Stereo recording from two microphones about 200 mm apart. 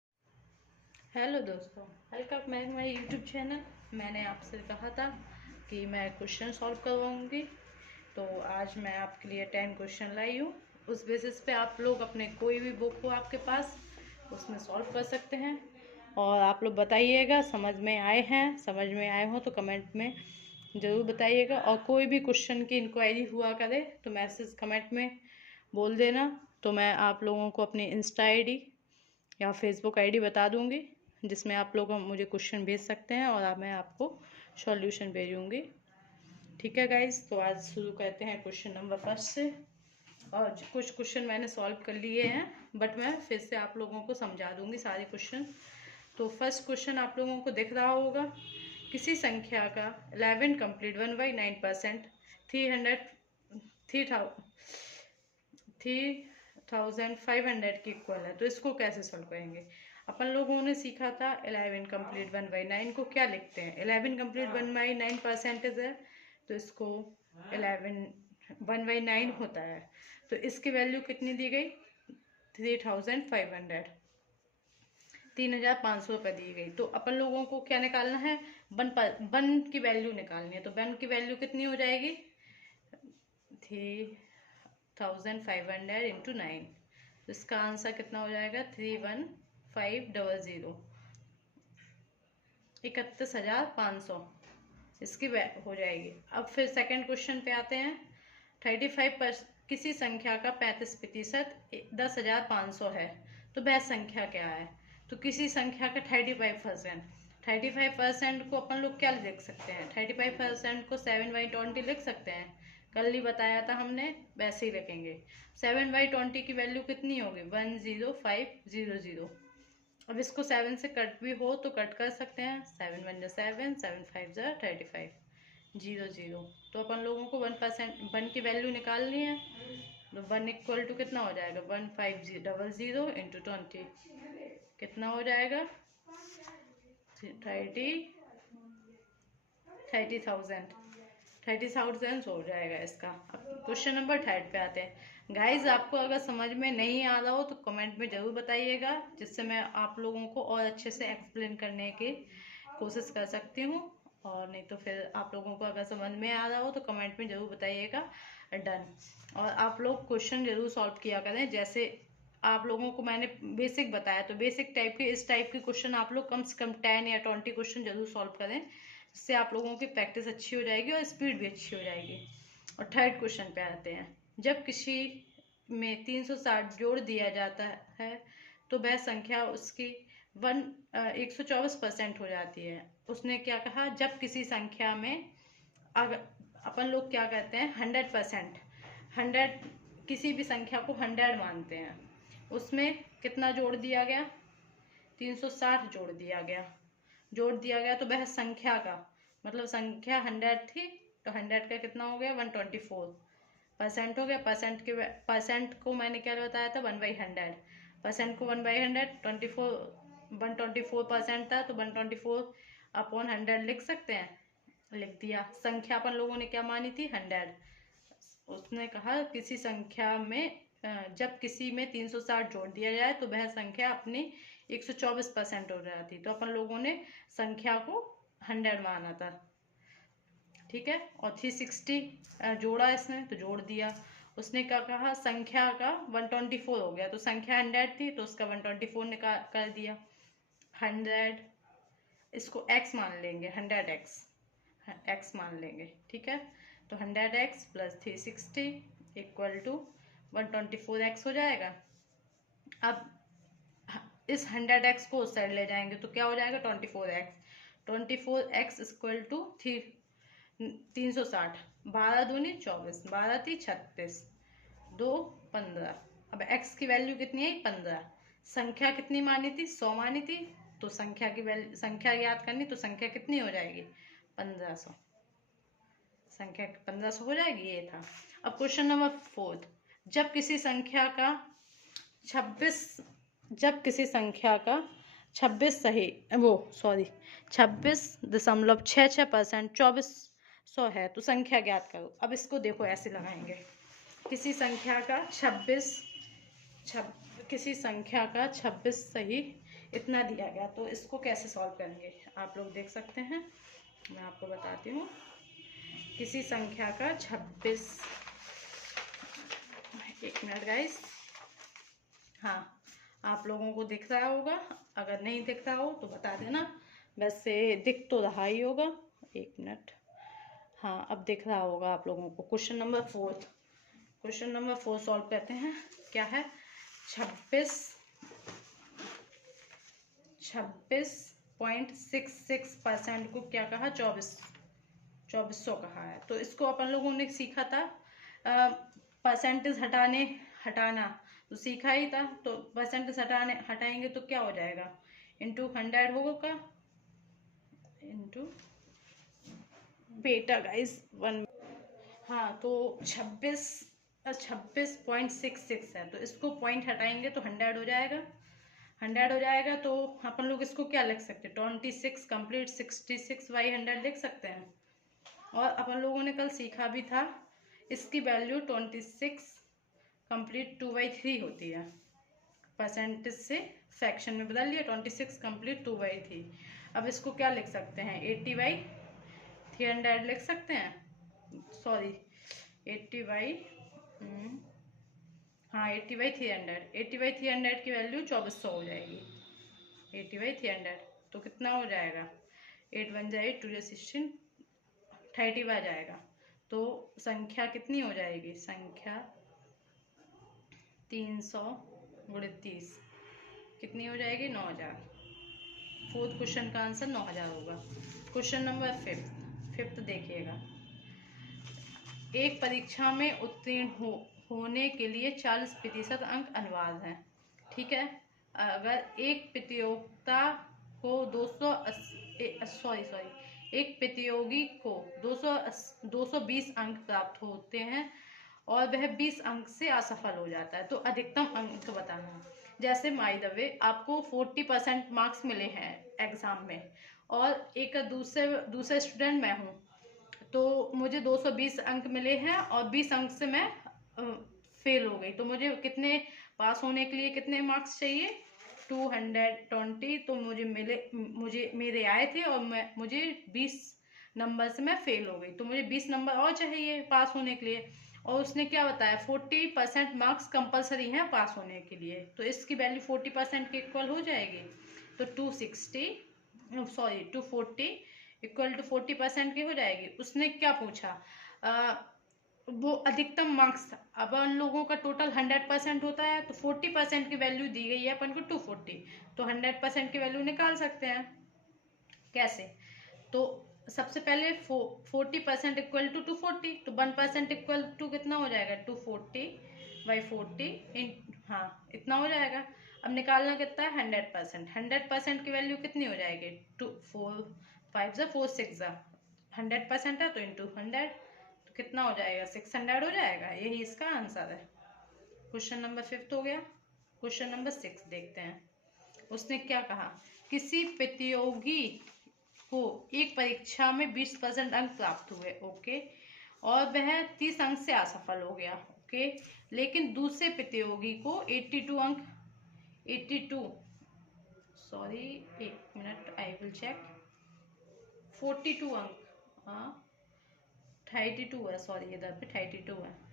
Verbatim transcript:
Hello दोस्तों, welcome back my YouTube channel. मैंने आपसे कहा था कि मैं क्वेश्चन सॉल्व करवाऊंगी, तो आज मैं आपके लिए टेन क्वेश्चन लाई हूँ। उस बेसिस पे आप लोग अपने कोई भी बुक हो आपके पास, उसमें सॉल्व कर सकते हैं। और आप लोग बताइएगा समझ में आए हैं, समझ में आए हो तो कमेंट में ज़रूर बताइएगा। और कोई भी क्वेश्चन की इंक्वायरी हुआ करे तो मैसेज कमेंट में बोल देना, तो मैं आप लोगों को अपनी इंस्टा आई डी या फेसबुक आईडी बता दूंगी, जिसमें आप लोग मुझे क्वेश्चन भेज सकते हैं और मैं आपको सॉल्यूशन भेजूंगी। ठीक है गाइस, तो आज शुरू करते हैं क्वेश्चन नंबर फर्स्ट से। और कुछ क्वेश्चन मैंने सॉल्व कर लिए हैं, बट मैं फिर से आप लोगों को समझा दूंगी सारे क्वेश्चन। तो फर्स्ट क्वेश्चन आप लोगों को दिख रहा होगा, किसी संख्या का eleven complete one by nine percent three hundred three three thousand five hundred की इक्वल है, तो इसको कैसे सॉल्व करेंगे। अपन लोगों ने सीखा था eleven complete one by nine को क्या लिखते हैं। Eleven complete one by nine percentage है, तो इसको इलेवन वन बाई नाइन होता है। तो इसकी वैल्यू कितनी दी गई, थ्री थाउजेंड फाइव हंड्रेड तीन हजार पाँच सौ रुपये दी गई। तो अपन लोगों को क्या निकालना है, वन पर वन की वैल्यू निकालनी है। तो वन की वैल्यू कितनी हो जाएगी, three thousand five hundred into nine. तो इसका आंसर कितना हो जाएगा, three one five double zero इकतीस हजार पाँच सौ इसकी हो जाएगी। अब फिर सेकंड क्वेश्चन पे आते हैं। थर्टी फाइव पर किसी संख्या का पैंतीस प्रतिशत दस हजार पाँच सौ है, तो वह संख्या क्या है। तो किसी संख्या का thirty five percent thirty five percent को अपन लोग क्या लिख सकते हैं, थर्टी फाइव परसेंट को सेवन बाई ट्वेंटी लिख सकते हैं। कल ही बताया था हमने, वैसे ही लिखेंगे। सेवन बाई ट्वेंटी की वैल्यू कितनी होगी, one zero five zero zero. अब इसको सेवन से कट भी हो तो कट कर सकते हैं। सेवन वन जो सेवन, सेवन फाइव जो थर्टी फाइव, जीरो जीरो। तो अपन लोगों को वन परसेंट वन की वैल्यू निकालनी है। तो वन इक्वल टू कितना हो जाएगा, one five G double zero into twenty कितना हो जाएगा, thirty thirty thousand thirty thousand हो जाएगा इसका। अब क्वेश्चन नंबर थर्ड पे आते हैं। गाइज, आपको अगर समझ में नहीं आ रहा हो तो कमेंट में ज़रूर बताइएगा, जिससे मैं आप लोगों को और अच्छे से एक्सप्लेन करने की कोशिश कर सकती हूँ। और नहीं तो फिर आप लोगों को अगर समझ में आ रहा हो तो कमेंट में ज़रूर बताइएगा। डन। और आप लोग क्वेश्चन ज़रूर सॉल्व किया करें। जैसे आप लोगों को मैंने बेसिक बताया, तो बेसिक टाइप के इस टाइप के क्वेश्चन आप लोग कम से कम टेन या ट्वेंटी क्वेश्चन ज़रूर सॉल्व करें, जिससे आप लोगों की प्रैक्टिस अच्छी हो जाएगी और स्पीड भी अच्छी हो जाएगी। और थर्ड क्वेश्चन पे आते हैं। जब किसी में तीन सौ साठ जोड़ दिया जाता है तो वह संख्या उसकी वन एक सौ चौबीस परसेंट हो जाती है। उसने क्या कहा, जब किसी संख्या में अगर अपन लोग क्या कहते हैं हंड्रेड परसेंट हंड्रेड किसी भी संख्या को हंड्रेड मानते हैं, उसमें कितना जोड़ दिया गया, तीन सौ साठ जोड़ दिया गया जोड़ दिया गया तो वह संख्या का मतलब संख्या हंड्रेड थी, तो हंड्रेड का कितना हो गया, वन ट्वेंटी फोर परसेंट हो गया। परसेंट के परसेंट को मैंने क्या बताया था, वन बाई हंड्रेड। परसेंट को one by hundred twenty four one twenty four percent था, तो one twenty four upon hundred लिख सकते हैं, लिख दिया। संख्या अपन लोगों ने क्या मानी थी, हंड्रेड। उसने कहा किसी संख्या में जब किसी में तीन सौ साठ जोड़ दिया जाए तो वह संख्या अपनी एक सौ चौबीस परसेंट हो जाती। तो अपन लोगों ने संख्या को हंड्रेड माना था, ठीक है। और थ्री सिक्सटी जोड़ा इसने तो जोड़ दिया। उसने क्या कहा, संख्या का वन ट्वेंटी फोर हो गया, तो संख्या हंड्रेड थी तो उसका वन ट्वेंटी फोर निकाल कर दिया। हंड्रेड इसको एक्स मान लेंगे, हंड्रेड एक्स एक्स मान लेंगे, ठीक है। तो hundred x plus three sixty equal to one twenty four x हो जाएगा। अब इस हंड्रेड एक्स को उस साइड ले जाएंगे तो क्या हो जाएगा, twenty four x twenty four x equal to three तीन सौ साठ, बारह दूनी चौबीस, बारह थी छत्तीस, दो पंद्रह। अब x की वैल्यू कितनी है, पंद्रह। संख्या कितनी मानी थी, सौ मानी थी, तो संख्या की वैल्यू संख्या याद करनी, तो संख्या कितनी हो जाएगी, पंद्रह सौ। संख्या पंद्रह सौ हो जाएगी, ये था। अब क्वेश्चन नंबर फोर्थ, जब किसी संख्या का छब्बीस जब किसी संख्या का छब्बीस सही वो सॉरी छब्बीस दशमलव छः छः परसेंट चौबीस सौ है तो संख्या ज्ञात करो। अब इसको देखो ऐसे लगाएंगे, किसी संख्या का छब्बीस छब किसी संख्या का छब्बीस सही इतना दिया गया, तो इसको कैसे सॉल्व करेंगे आप लोग देख सकते हैं। मैं आपको बताती हूँ, किसी संख्या का छब्बीस, एक मिनट गाइस, हाँ आप लोगों को दिख रहा होगा, अगर नहीं दिख रहा हो तो बता देना, वैसे दिख तो रहा ही होगा। एक मिनट, हाँ अब दिख रहा होगा आप लोगों को। Question number fourth question number four solve करते हैं। क्या है, छब्बीस छब्बीस पॉइंट सिक्स सिक्स परसेंट को क्या कहा, चौबीस चौबीस सौ कहा है। तो इसको अपन लोगों ने सीखा था परसेंटेज हटाने हटाना तो सीखा ही था। तो परसेंटेज हटाने हटाएंगे तो क्या हो जाएगा, इंटू हंड्रेड होगा, इंटू बेटा गाइस वन, हाँ तो छब्बीस छब्बीस पॉइंट सिक्स सिक्स है, तो इसको पॉइंट हटाएंगे तो हंड्रेड हो जाएगा हंड्रेड हो जाएगा तो अपन लोग इसको क्या लिख सकते हैं, twenty six complete sixty six by hundred लिख सकते हैं। और अपन लोगों ने कल सीखा भी था, इसकी value twenty six complete two by three होती है, परसेंटेज से फ्रैक्शन में बदल लिया, twenty six complete two by three. अब इसको क्या लिख सकते हैं, एट्टी बाई थ्री हंड्रेड लिख सकते हैं, सॉरी एट्टी बाई हाँ eighty by three hundred eighty by three hundred की वैल्यू चौबीस सौ हो जाएगी, एट्टी बाई थ्री हंड्रेड तो कितना हो जाएगा, एट वन जा एट टू जा सिक्सटीन थर्टी आ जाएगा। तो संख्या कितनी हो जाएगी, संख्या तीन सौ गुणे तीस कितनी हो जाएगी, नौ हज़ार। फोर्थ क्वेश्चन का आंसर नौ हज़ार होगा। क्वेश्चन नंबर फिफ्थ फिफ्थ देखिएगा, एक परीक्षा में उत्तीर्ण हो होने के लिए चालीस प्रतिशत अंक अनिवार्य हैं, ठीक है। अगर एक प्रतियोगिता को दो सौ सॉरी सॉरी एक प्रतियोगी को दो सौ बीस अंक प्राप्त होते हैं और वह बीस अंक से असफल हो जाता है, तो अधिकतम अंक बताना है। जैसे माय द वे आपको चालीस परसेंट मार्क्स मिले हैं एग्ज़ाम में और एक दूसरे दूसरे स्टूडेंट मैं हूँ, तो मुझे दो सौ बीस अंक मिले हैं और बीस अंक से मैं फेल हो गई, तो मुझे कितने पास होने के लिए कितने मार्क्स चाहिए, टू हंड्रेड ट्वेंटी। तो मुझे मिले मुझे मेरे आए थे और मैं मुझे बीस नंबर से मैं फेल हो गई, तो मुझे बीस नंबर और चाहिए पास होने के लिए। और उसने क्या बताया, चालीस परसेंट मार्क्स कंपलसरी हैं पास होने के लिए, तो इसकी वैल्यू चालीस परसेंट के इक्वल हो जाएगी। तो to sixty sorry to forty equal to forty percent की हो जाएगी। उसने क्या पूछा, आ, वो अधिकतम मार्क्स था। अब उन लोगों का टोटल हंड्रेड परसेंट होता है, तो फोर्टी परसेंट की वैल्यू दी गई है अपन को टू फोर्टी, तो हंड्रेड परसेंट की वैल्यू निकाल सकते हैं। कैसे, तो सबसे पहले forty percent equal to to forty, तो वन परसेंट इक्वल टू कितना हो जाएगा, टू फोर्टी बाई फोर्टी इन हाँ इतना हो जाएगा। अब निकालना कितना है, हंड्रेड परसेंट हंड्रेड परसेंट की वैल्यू कितनी हो जाएगी, टू फोर फाइव ज़ा फोर सिक्स ज़ा हंड्रेड परसेंट है तो इंटू हंड्रेड, तो कितना हो जाएगा, सिक्स हंड्रेड हो जाएगा। यही इसका आंसर है। क्वेश्चन नंबर फिफ्थ हो गया। क्वेश्चन नंबर सिक्स देखते हैं। उसने क्या कहा, किसी प्रतियोगी को एक परीक्षा में बीस परसेंट अंक प्राप्त हुए, ओके, और वह तीस अंक से असफल हो गया, ओके, लेकिन दूसरे प्रतियोगी को बयासी अंक बयासी सॉरी एक मिनट आई विल चेक बयालीस अंक हाँ बत्तीस है, सॉरी इधर पे बत्तीस है,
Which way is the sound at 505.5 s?
50° left (ahead or behind).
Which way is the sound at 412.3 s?
50° left (ahead or behind).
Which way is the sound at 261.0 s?
50° left (ahead or behind).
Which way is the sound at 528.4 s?
55° left (ahead or behind).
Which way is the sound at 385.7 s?
50° left (ahead or behind).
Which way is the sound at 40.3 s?
50° left (ahead or behind).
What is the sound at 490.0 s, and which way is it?
A woman's voice, 50° left (ahead or behind).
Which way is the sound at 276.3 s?
50° left (ahead or behind).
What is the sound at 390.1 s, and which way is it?
A woman's voice, 50° left (ahead or behind).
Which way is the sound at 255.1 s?
45° left (ahead or behind).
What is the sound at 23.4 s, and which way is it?
A woman's voice, 45° left (ahead or behind).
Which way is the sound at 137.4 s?
50° left (ahead or behind).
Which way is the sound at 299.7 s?
55° left (ahead or behind).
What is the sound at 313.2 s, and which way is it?
A woman's voice, 50° left (ahead or behind).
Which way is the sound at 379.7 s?
50° left (ahead or behind).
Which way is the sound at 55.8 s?
50° left (ahead or behind).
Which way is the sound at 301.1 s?
50° left (ahead or behind).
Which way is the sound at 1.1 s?
55° left (ahead or behind).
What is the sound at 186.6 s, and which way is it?
Speech, 50° left (ahead or behind).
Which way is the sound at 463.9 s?
50° left (ahead or behind).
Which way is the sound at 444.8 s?
50° left (ahead or behind).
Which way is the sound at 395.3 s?
50° left (ahead or behind).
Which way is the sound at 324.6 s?
55° left (ahead or behind).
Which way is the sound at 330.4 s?
45° left (ahead or behind).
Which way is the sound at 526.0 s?
45° left (ahead or behind).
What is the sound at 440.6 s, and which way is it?
A woman's voice, 50° left (ahead or behind).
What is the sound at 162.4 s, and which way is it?
A woman's voice, 45° left (ahead or behind).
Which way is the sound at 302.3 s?
55° left (ahead or behind).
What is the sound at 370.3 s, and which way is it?
A woman's voice, 50° left (ahead or behind).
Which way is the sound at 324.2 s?
55° left (ahead or behind).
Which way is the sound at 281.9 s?
50° left (ahead or behind).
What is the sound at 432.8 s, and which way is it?
A woman's voice, 50° left (ahead or behind).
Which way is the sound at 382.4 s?
50° left (ahead or behind).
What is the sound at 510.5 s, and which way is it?
A woman's voice, 45° left (ahead or behind).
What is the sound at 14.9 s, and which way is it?
Speech, 55° left (ahead or behind).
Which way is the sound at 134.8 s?
50° left (ahead or behind).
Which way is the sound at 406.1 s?
50° left (ahead or behind).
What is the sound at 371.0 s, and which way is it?
A woman's voice, 50° left (ahead or behind).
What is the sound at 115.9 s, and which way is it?
Speech, 50° left (ahead or behind).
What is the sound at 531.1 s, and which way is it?
A woman's voice, 45° left (ahead or behind).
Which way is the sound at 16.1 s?
35° left (ahead or behind).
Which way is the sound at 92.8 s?
55° left (ahead or behind).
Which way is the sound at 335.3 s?
50° left (ahead or behind).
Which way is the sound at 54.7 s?
55° left (ahead or behind).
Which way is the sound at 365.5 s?
50° left (ahead or behind).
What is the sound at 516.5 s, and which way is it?
A woman's voice, 40° left (ahead or behind).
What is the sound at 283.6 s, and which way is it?
A woman's voice, 35° left (ahead or behind).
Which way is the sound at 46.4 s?
55° left (ahead or behind).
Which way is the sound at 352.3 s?
55° left (ahead or behind).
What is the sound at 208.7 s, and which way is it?
A woman's voice, 50° left (ahead or behind).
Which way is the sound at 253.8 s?
50° left (ahead or behind).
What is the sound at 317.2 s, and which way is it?
A woman's voice, 45° left (ahead or behind).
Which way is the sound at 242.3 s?
50° left (ahead or behind).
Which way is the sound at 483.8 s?
50° left (ahead or behind).